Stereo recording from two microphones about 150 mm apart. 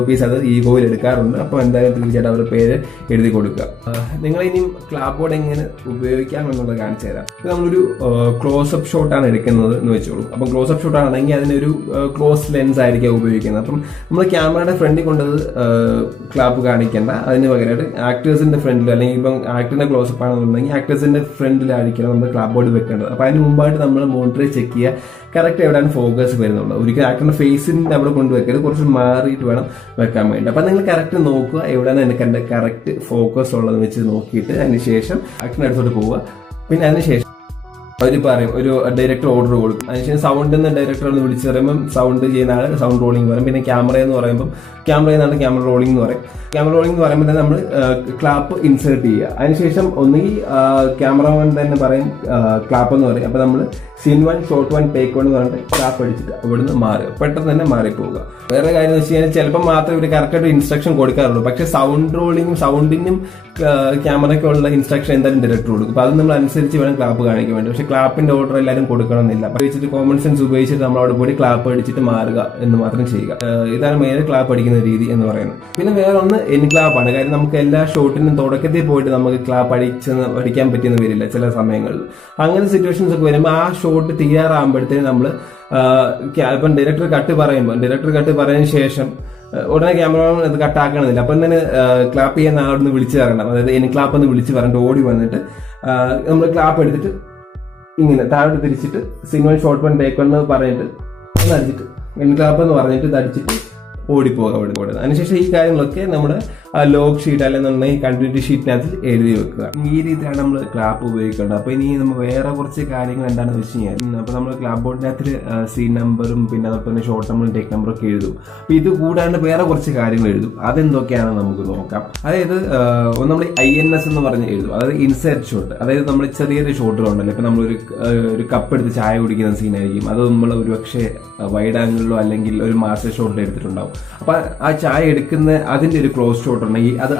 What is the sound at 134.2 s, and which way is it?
A man's voice, centre (ahead or behind).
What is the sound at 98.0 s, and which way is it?
Speech, centre (ahead or behind).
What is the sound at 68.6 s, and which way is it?
Chime, centre (ahead or behind).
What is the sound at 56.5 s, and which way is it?
Speech, 5° left (ahead or behind).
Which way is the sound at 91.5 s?
Centre (ahead or behind).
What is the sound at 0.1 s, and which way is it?
Speech, centre (ahead or behind).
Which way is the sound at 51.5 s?
5° left (ahead or behind).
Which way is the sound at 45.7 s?
Centre (ahead or behind).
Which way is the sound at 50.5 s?
10° left (ahead or behind).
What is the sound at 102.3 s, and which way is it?
Speech, centre (ahead or behind).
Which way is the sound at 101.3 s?
20° right (ahead or behind).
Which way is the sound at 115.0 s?
Centre (ahead or behind).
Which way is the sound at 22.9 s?
Centre (ahead or behind).